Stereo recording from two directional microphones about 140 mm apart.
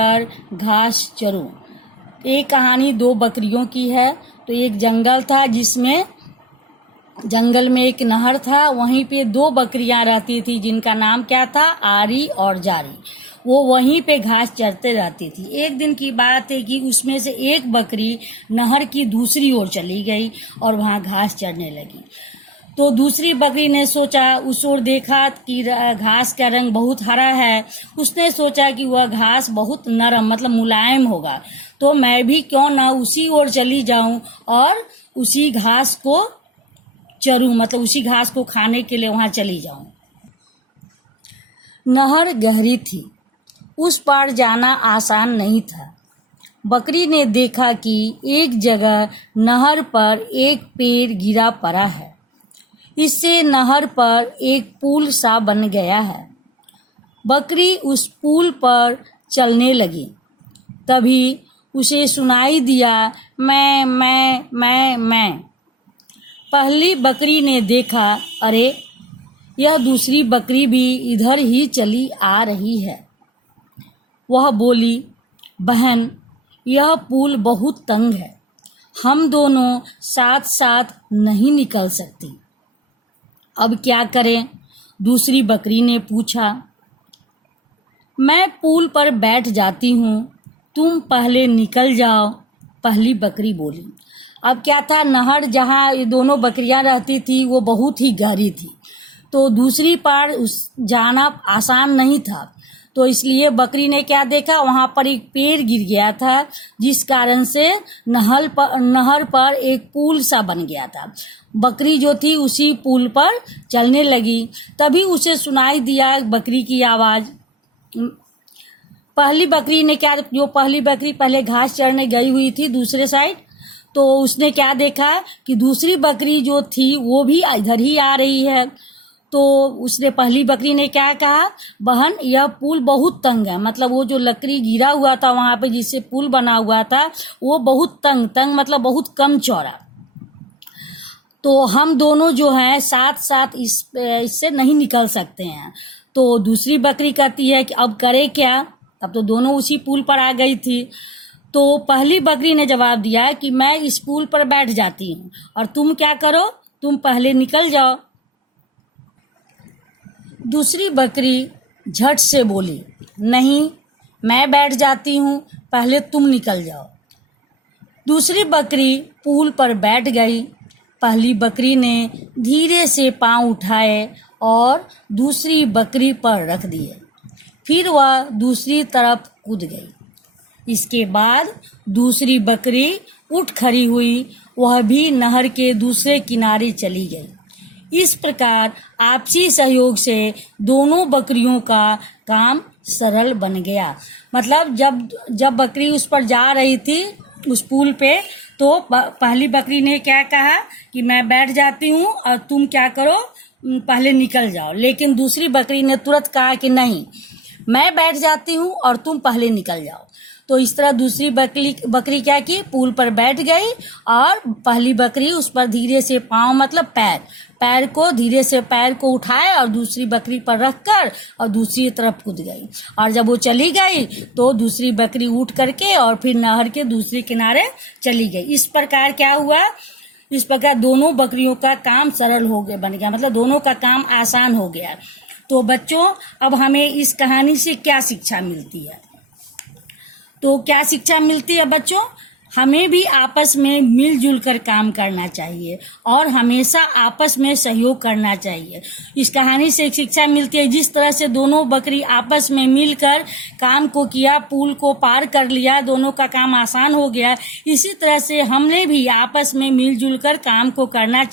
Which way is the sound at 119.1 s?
35° left (ahead or behind).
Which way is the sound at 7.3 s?
40° left (ahead or behind).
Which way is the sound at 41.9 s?
35° left (ahead or behind).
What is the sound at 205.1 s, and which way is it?
A woman's voice, 40° left (ahead or behind).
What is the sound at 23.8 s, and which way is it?
Speech, 45° left (ahead or behind).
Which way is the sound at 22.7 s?
50° left (ahead or behind).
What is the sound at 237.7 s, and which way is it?
A woman's voice, 65° left (ahead or behind).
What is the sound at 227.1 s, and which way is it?
A woman's voice, 65° left (ahead or behind).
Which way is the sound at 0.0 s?
45° left (ahead or behind).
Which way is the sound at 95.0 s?
35° left (ahead or behind).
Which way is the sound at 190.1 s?
45° left (ahead or behind).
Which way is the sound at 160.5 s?
25° left (ahead or behind).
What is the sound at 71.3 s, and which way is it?
Speech, 35° left (ahead or behind).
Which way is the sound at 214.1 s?
35° left (ahead or behind).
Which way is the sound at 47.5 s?
30° left (ahead or behind).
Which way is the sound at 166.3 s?
30° left (ahead or behind).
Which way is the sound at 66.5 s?
40° left (ahead or behind).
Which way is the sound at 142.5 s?
40° left (ahead or behind).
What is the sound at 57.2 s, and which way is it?
Speech, 35° left (ahead or behind).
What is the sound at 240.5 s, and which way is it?
Speech, 50° left (ahead or behind).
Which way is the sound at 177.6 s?
40° left (ahead or behind).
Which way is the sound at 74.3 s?
40° left (ahead or behind).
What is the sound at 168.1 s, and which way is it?
A woman's voice, 35° left (ahead or behind).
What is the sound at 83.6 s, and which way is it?
Speech, 45° left (ahead or behind).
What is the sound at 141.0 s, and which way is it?
A woman's voice, 35° left (ahead or behind).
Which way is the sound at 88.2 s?
40° left (ahead or behind).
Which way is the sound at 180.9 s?
55° left (ahead or behind).